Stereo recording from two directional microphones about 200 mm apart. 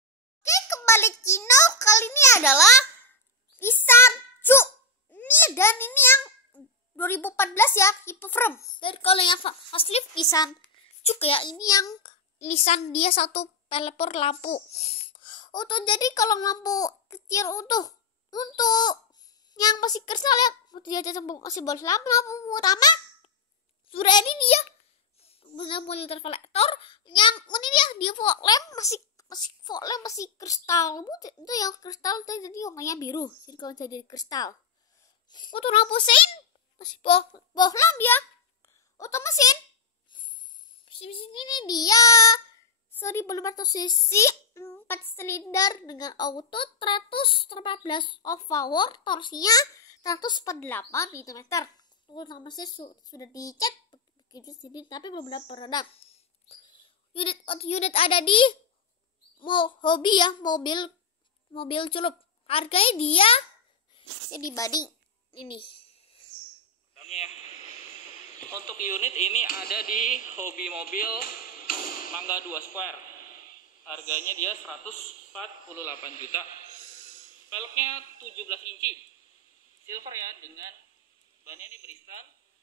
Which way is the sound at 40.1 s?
25° left (ahead or behind).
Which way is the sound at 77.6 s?
15° right (ahead or behind).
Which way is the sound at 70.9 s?
45° left (ahead or behind).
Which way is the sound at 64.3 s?
15° left (ahead or behind).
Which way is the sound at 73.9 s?
10° right (ahead or behind).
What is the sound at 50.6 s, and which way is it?
A woman's voice, 10° left (ahead or behind).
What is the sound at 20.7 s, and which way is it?
A child's voice, 20° left (ahead or behind).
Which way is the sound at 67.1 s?
30° left (ahead or behind).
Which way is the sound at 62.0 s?
25° left (ahead or behind).